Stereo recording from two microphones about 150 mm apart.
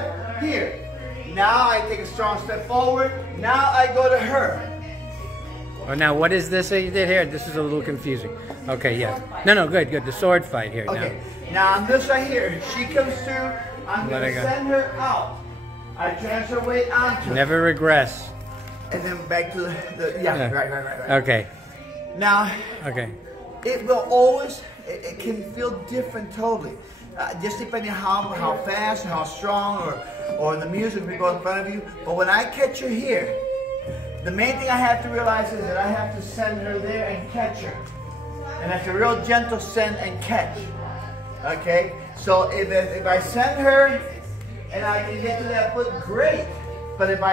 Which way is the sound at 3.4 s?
Centre (ahead or behind).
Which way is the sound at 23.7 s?
15° right (ahead or behind).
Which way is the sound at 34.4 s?
15° right (ahead or behind).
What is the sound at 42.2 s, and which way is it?
A man's voice, 15° right (ahead or behind).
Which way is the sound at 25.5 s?
20° right (ahead or behind).